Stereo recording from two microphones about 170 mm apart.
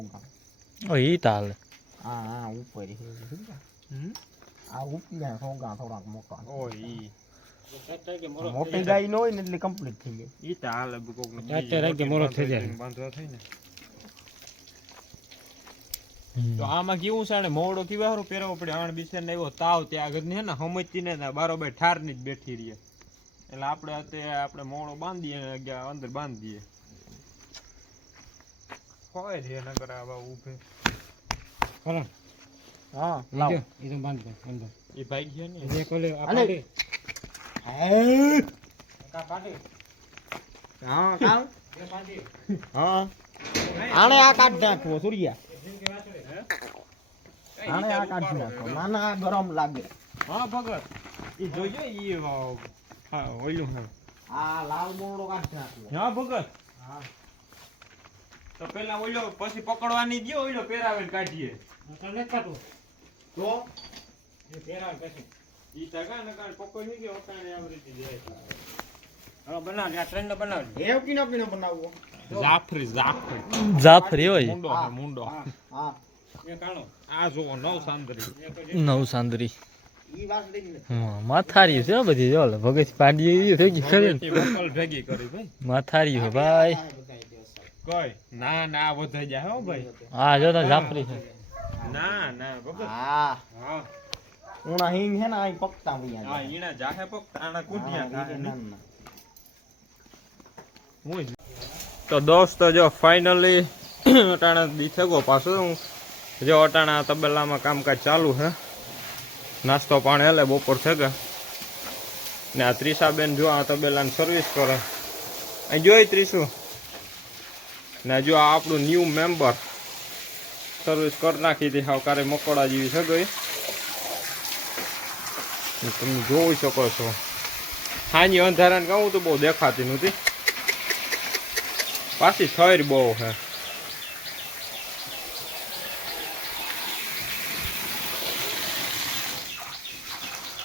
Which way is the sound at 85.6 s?
10° left (ahead or behind).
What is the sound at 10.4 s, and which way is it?
Speech, 15° left (ahead or behind).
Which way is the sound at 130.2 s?
10° left (ahead or behind).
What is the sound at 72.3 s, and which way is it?
Speech, 40° left (ahead or behind).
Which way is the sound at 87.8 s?
55° left (ahead or behind).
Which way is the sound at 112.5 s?
5° left (ahead or behind).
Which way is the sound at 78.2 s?
5° left (ahead or behind).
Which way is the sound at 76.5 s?
65° left (ahead or behind).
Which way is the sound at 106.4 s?
Centre (ahead or behind).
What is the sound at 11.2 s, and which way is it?
Speech, 30° right (ahead or behind).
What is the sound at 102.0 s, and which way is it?
Speech, 10° left (ahead or behind).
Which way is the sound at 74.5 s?
30° left (ahead or behind).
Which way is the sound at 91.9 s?
90° right.